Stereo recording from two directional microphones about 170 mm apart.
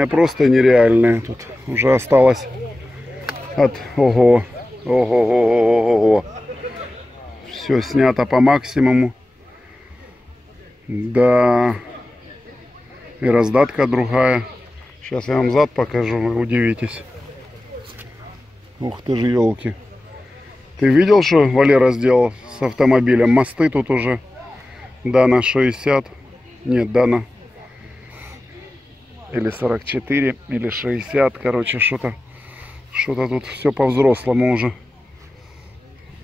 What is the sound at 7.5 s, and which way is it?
Speech, centre (ahead or behind).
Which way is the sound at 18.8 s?
25° right (ahead or behind).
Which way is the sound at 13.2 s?
5° right (ahead or behind).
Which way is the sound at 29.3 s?
10° right (ahead or behind).